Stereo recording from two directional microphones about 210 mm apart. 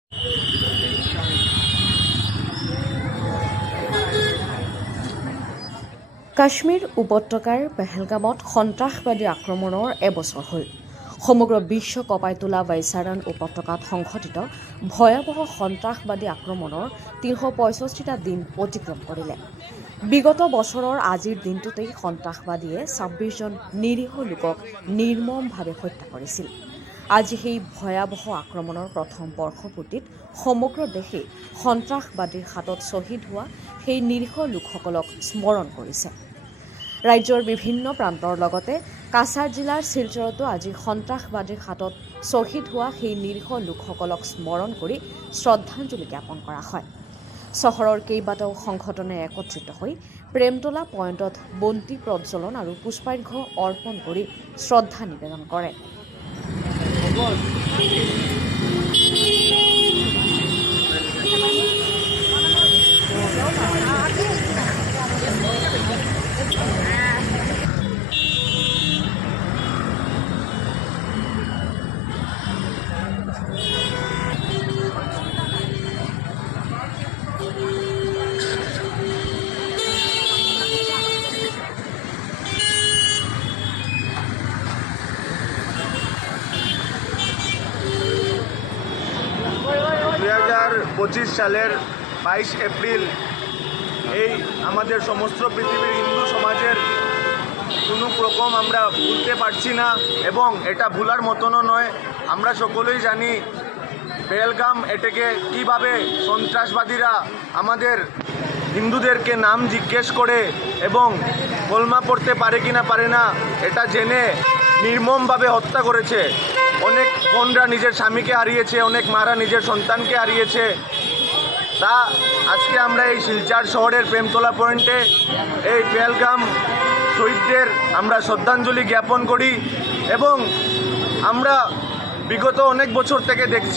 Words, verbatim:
কাশ্মীৰ উপত্যকাৰ পেহেলগামত সন্ত্ৰাসবাদী আক্ৰমণৰ এবছৰ হ'ল। সমগ্ৰ বিশ্ব কঁপাই তোলা বৈচাৰণ উপত্যকাত সংঘটিত ভয়াৱহ সন্ত্ৰাসবাদী আক্ৰমণৰ তিনিশ পঁয়ষষ্ঠিটা দিন অতিক্ৰম কৰিলে। বিগত বছৰৰ আজিৰ দিনটোতেই সন্ত্ৰাসবাদীয়ে ছাব্বিছজন নিৰীহ লোকক নিৰ্মমভাৱে হত্যা কৰিছিল। আজি সেই ভয়াৱহ আক্ৰমণৰ প্ৰথম বৰ্ষপূৰ্তিত সমগ্ৰ দেশে সন্ত্ৰাসবাদীৰ হাতত শ্বহীদ হোৱা সেই নিৰীহ লোকসকলক স্মৰণ কৰিছে। ৰাজ্যৰ বিভিন্ন প্ৰান্তৰ লগতে কাছাৰ জিলাৰ শিলচৰতো আজি সন্ত্ৰাসবাদীৰ হাতত শ্বহীদ হোৱা সেই নিৰীহ লোকসকলক স্মৰণ কৰি শ্ৰদ্ধাঞ্জলি জ্ঞাপন কৰা হয়। চহৰৰ কেইবাটাও সংগঠনে একত্ৰিত হৈ প্ৰেমতলা পইণ্টত বন্তি প্ৰজ্বলন আৰু পুষ্পাৰ্ঘ্য অৰ্পণ কৰি শ্ৰদ্ধা নিবেদন কৰে। দুই হাজার পঁচিশ সালের বাইশ এপ্রিল এই আমাদের সমস্ত পৃথিবীর হিন্দু সমাজের কোনো রকম আমরা ভুলতে পারছি না এবং এটা ভুলার মতনও নয়। আমরা সকলেই জানি পেহেলগাম এটাকে কিভাবে সন্ত্রাসবাদীরা আমাদের হিন্দুদেরকে নাম জিজ্ঞেস করে এবং কলমা পড়তে পারে কি না পারে না এটা জেনে নির্মমভাবে হত্যা করেছে। অনেক বোনরা নিজের স্বামীকে হারিয়েছে, অনেক মারা নিজের সন্তানকে হারিয়েছে। তা আজকে আমরা এই শিলচর শহরের প্রেমতলা পয়েন্টে এই পেহেলগাম শহীদদের আমরা শ্রদ্ধাঞ্জলি জ্ঞাপন করি এবং আমরা বিগত অনেক বছর থেকে দেখছি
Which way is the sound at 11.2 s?
Centre (ahead or behind).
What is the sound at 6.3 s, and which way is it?
Speech, centre (ahead or behind).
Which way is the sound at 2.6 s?
Centre (ahead or behind).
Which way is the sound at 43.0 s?
15° right (ahead or behind).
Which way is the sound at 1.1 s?
Centre (ahead or behind).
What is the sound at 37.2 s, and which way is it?
A woman's voice, centre (ahead or behind).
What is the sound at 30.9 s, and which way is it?
A man's voice, 15° right (ahead or behind).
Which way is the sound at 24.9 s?
15° right (ahead or behind).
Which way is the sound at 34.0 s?
Centre (ahead or behind).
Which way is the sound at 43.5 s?
Centre (ahead or behind).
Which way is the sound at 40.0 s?
Centre (ahead or behind).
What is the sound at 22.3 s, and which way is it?
A woman's voice, centre (ahead or behind).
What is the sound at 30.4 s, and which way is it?
A woman's voice, centre (ahead or behind).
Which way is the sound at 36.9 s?
15° right (ahead or behind).